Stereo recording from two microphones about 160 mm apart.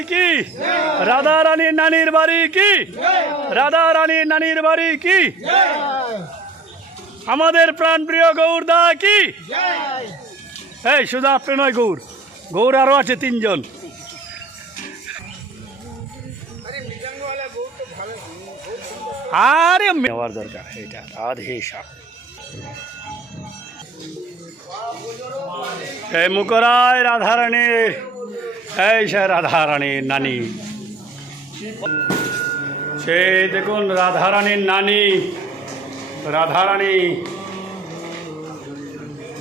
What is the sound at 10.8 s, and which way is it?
A man's voice, 10° right (ahead or behind).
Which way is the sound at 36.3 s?
10° right (ahead or behind).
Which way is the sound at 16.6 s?
35° right (ahead or behind).